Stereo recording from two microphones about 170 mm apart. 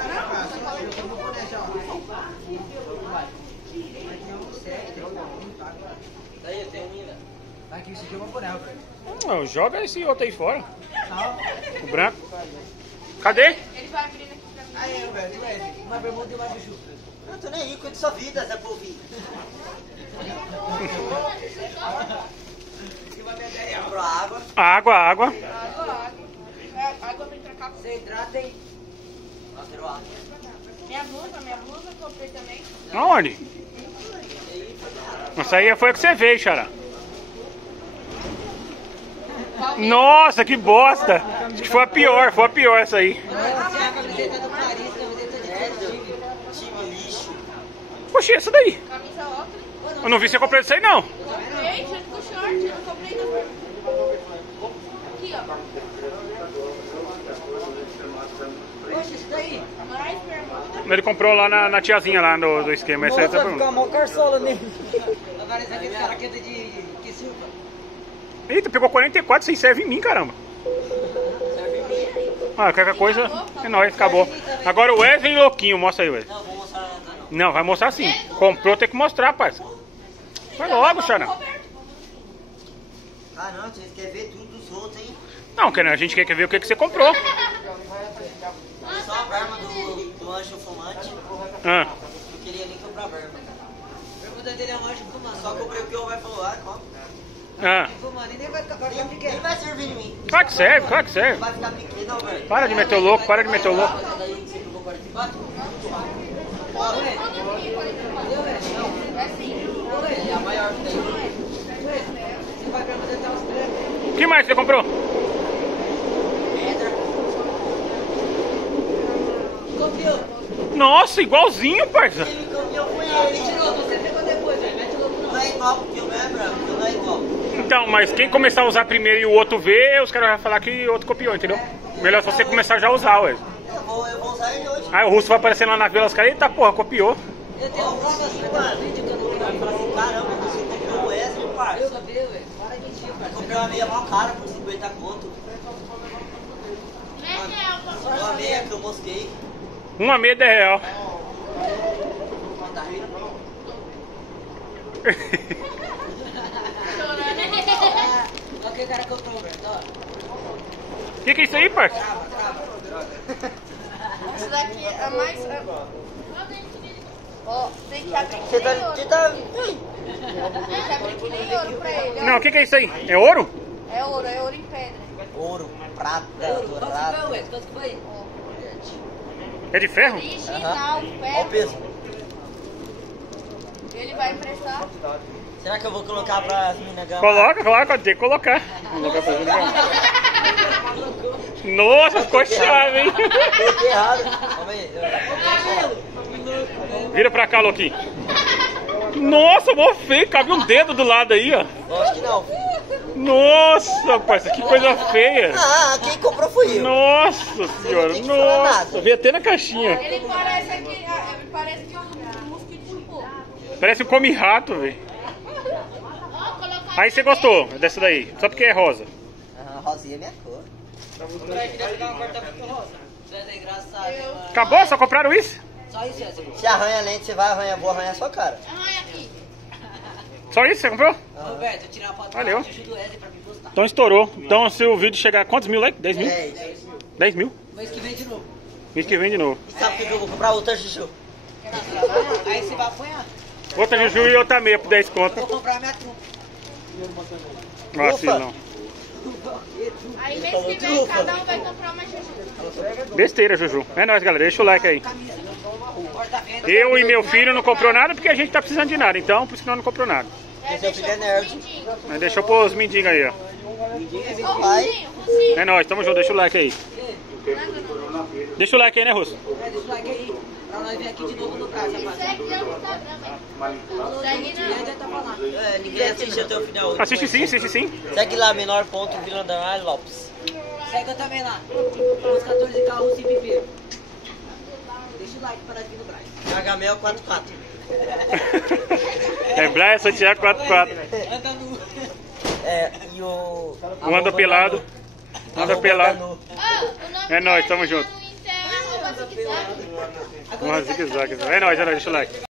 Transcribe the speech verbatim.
Não, joga esse outro aí fora. O branco. Cadê? Ele vai abrir aqui pra mim. Aí, velho, uma bermuda e uma bicho. Eu tô nem aí, cuida de sua vida, Zé Povinho. Água, água. Água, água. Água vem pra cá. Você hidrata aí. Minha blusa, minha blusa, comprei também. Aonde? Essa aí foi a que você veio, Xará. Nossa, que bosta! Acho que foi a pior, foi a pior essa aí. A camiseta do Paris, a camiseta de time lixo. Poxa, essa daí? Camisa outra. Eu não vi você comprou isso aí, não. Comprei, junto com o short, eu não comprei não. Aqui, ó. Poxa, isso daí? Mais bermuda. Ele comprou lá na, na tiazinha lá no, do esquema. Nossa, essa vai ficar uma carçola nele. Agora esse aqui é caraqueta de que silva. Eita, pegou quarenta e quatro, vocês servem em mim, caramba. Serve em mim. Ah, qualquer coisa é nóis, acabou. Agora o Wesley louquinho, mostra aí, Wesley. Não, vou mostrar nada não. Não, vai mostrar sim. Comprou, tem que mostrar, parça. Vai logo, Xará. Ah não, vocês querem ver tudo dos outros, hein? Não, a gente quer ver o que, que você comprou. Só a berma do, do anjo fumante. Ah. Eu queria nem comprar berma. A pergunta dele é um anjo fumante. Só comprei o que o vai falar, compra. Ah. Ele vai servir em mim. Claro que serve, claro que serve. Vai ficar pequeno, velho. Para de meter o louco, para de meter o louco. O que mais você comprou? Nossa, igualzinho, parça. Ele copiou, foi ele. Tirou, você pegou depois, velho. Mete o louco. Não é igual, porque eu lembro, não é igual. Então, mas quem começar a usar primeiro e o outro ver, os caras vão falar que o outro copiou, entendeu? Melhor se você começar já a usar, ué. Eu vou, eu vou usar ele hoje. Aí o russo vai aparecer lá na vila, os caras, eita porra, copiou. Eu tenho um prova assim, mano, vídeo que eu não vai falar assim, caramba, você copiou o Wesley, parça. Eu sabia, ué. Para de mentir, parça. Comprei uma meia mó cara por cinquenta conto. Só uma meia que eu mosquei. Uma meia de real. Tá rindo? Olha que cara que eu tô, velho. O que que é isso aí, parça? Trava, trava. Essa daqui é a mais... Oh, tem que abrir que nem ouro. Você tá... Tem que abrir que nem ouro pra ele. Não, o que, que é isso aí? É ouro? É ouro, é ouro em pedra. Ouro, prata, dourado. Quanto que foi? É de ferro? Original, uhum. Ferro. Olha o peso. Ele vai emprestar? Será que eu vou colocar pra as meninas ganhar? Coloca, coloca, tem que colocar. Coloca pra Nossa, ficou chave, hein? Coloquei errado. Calma aí. Vira pra cá, Louquinho. Nossa, mó feio. Cabe um dedo do lado aí, ó. Acho que não. Nossa, parceiro, que coisa feia. Ah, quem comprou foi eu. Nossa senhora, nossa. Veio até na caixinha. Ele parece aqui, ele parece que um mosquito de porco. Parece um come-rato, velho. Aí você gostou dessa daí, só porque é rosa. Ah, rosinha é minha cor. Acabou? Só compraram isso? Só isso, se arranha a lente, você vai arranhar, vou arranhar a sua cara. Arranha aqui. Só isso? Você comprou? Ah. Roberto, eu tirar a foto. Valeu. Então estourou. Então se o vídeo chegar a quantos mil likes? dez mil? dez mil. dez mil? Mês que vem de novo. Mês que vem de novo. E sabe o que eu vou comprar? Outra Juju. Aí você vai apanhar. Outra Juju e outra meia por dez conto. Eu vou comprar a minha trumpa. Não assim não. Aí mês que vem cada um vai comprar uma Juju. Besteira, Juju. É nóis, galera. Deixa o like aí. Eu e meu filho não comprou nada porque a gente tá precisando de nada. Então, por isso que nós não comprou nada. É, seu filho é nerd. Mas deixou pros mendigos aí, ó. É nóis, tamo junto. Deixa o like aí. Deixa o like aí, né, Russo? É, deixa o like aí. Pra nós vir aqui de novo no caso, rapaz. É, ninguém assiste até o final. Assiste sim, assiste sim. Segue lá, menor ponto, Vila Danai Lopes. Segue eu também lá. Os quatorze carros e pipeiro. Deixa o like para nós vir no Braz. Gargamel quatro quatro. É Braz, Santiago quatro quatro. Anda nu. É, e o... O anda pelado. Anda pelado. É nóis, tamo junto. Um zigue-zague. É nóis, é nóis, deixa o like.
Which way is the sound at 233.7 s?
40° right (ahead or behind).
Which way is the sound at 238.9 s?
25° right (ahead or behind).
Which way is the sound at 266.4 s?
30° right (ahead or behind).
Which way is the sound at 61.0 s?
15° left (ahead or behind).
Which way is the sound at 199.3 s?
5° right (ahead or behind).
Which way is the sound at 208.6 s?
30° right (ahead or behind).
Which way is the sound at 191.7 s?
Centre (ahead or behind).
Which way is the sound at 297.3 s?
5° right (ahead or behind).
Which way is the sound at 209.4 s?
10° right (ahead or behind).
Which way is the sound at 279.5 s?
Centre (ahead or behind).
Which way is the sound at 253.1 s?
20° right (ahead or behind).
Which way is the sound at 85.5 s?
5° right (ahead or behind).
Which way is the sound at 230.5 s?
15° right (ahead or behind).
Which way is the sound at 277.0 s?
10° right (ahead or behind).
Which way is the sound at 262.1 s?
20° right (ahead or behind).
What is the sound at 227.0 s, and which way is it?
Speech, 30° right (ahead or behind).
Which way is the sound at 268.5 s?
35° right (ahead or behind).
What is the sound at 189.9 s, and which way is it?
Goat, 65° right (ahead or behind).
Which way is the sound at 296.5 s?
60° right (ahead or behind).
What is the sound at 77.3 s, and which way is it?
Speech, 5° right (ahead or behind).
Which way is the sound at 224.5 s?
10° right (ahead or behind).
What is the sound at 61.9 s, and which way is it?
Speech, 10° right (ahead or behind).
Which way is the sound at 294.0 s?
5° right (ahead or behind).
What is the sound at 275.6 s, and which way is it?
Speech, 55° left (ahead or behind).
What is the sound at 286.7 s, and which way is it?
Speech, 65° left (ahead or behind).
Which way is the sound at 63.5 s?
50° left (ahead or behind).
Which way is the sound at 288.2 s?
10° right (ahead or behind).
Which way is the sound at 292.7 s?
15° left (ahead or behind).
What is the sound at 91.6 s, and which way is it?
A man's voice, centre (ahead or behind).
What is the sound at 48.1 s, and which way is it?
Speech, 10° right (ahead or behind).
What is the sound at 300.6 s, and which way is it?
Speech, 10° right (ahead or behind).